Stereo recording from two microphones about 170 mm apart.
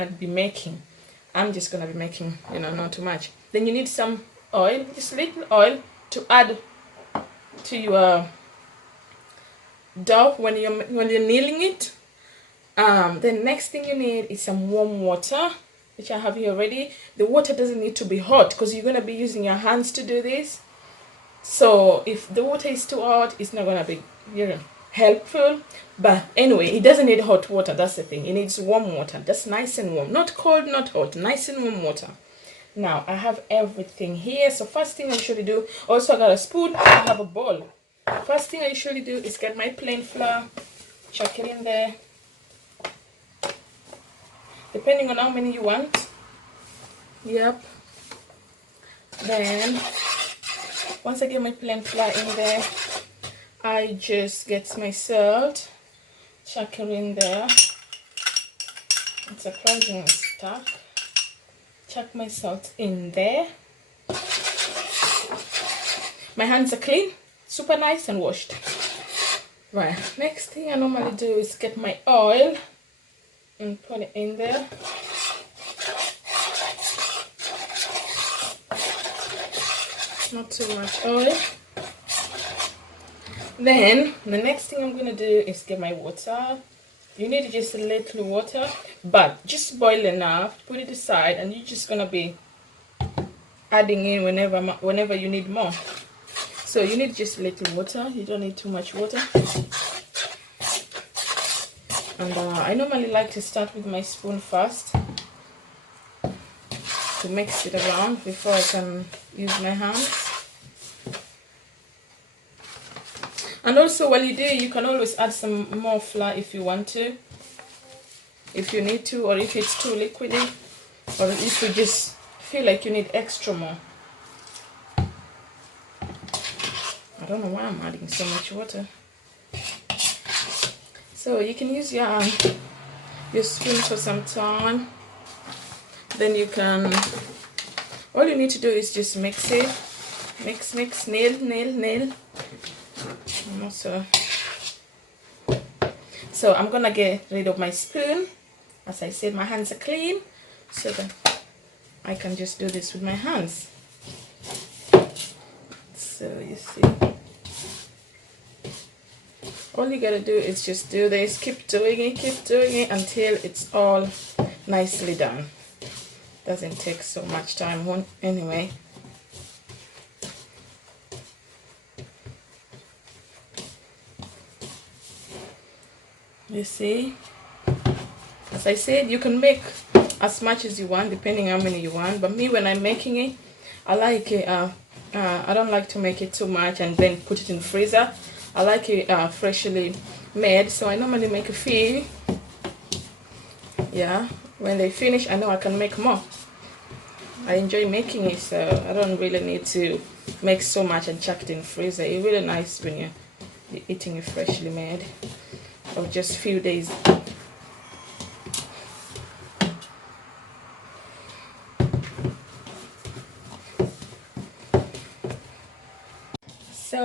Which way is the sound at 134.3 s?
55° right (ahead or behind).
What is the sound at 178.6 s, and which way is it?
Speech, 60° right (ahead or behind).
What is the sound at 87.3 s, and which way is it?
Speech, 45° right (ahead or behind).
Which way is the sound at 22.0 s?
50° right (ahead or behind).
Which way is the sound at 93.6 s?
55° right (ahead or behind).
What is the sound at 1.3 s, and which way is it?
Speech, 50° right (ahead or behind).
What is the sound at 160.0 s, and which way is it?
Speech, 55° right (ahead or behind).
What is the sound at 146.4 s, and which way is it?
A woman's voice, 50° right (ahead or behind).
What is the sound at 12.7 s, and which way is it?
Speech, 65° right (ahead or behind).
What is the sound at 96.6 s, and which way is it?
Speech, 55° right (ahead or behind).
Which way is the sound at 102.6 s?
55° right (ahead or behind).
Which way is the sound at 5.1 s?
45° right (ahead or behind).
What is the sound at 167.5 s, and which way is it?
Speech, 55° right (ahead or behind).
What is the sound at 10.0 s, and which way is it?
Speech, 50° right (ahead or behind).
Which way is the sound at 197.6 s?
55° right (ahead or behind).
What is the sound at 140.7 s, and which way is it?
Speech, 50° right (ahead or behind).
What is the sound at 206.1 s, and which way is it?
Speech, 55° right (ahead or behind).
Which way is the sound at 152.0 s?
60° right (ahead or behind).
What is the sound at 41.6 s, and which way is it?
Speech, 45° right (ahead or behind).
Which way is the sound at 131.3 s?
55° right (ahead or behind).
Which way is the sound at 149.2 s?
50° right (ahead or behind).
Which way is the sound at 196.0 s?
55° right (ahead or behind).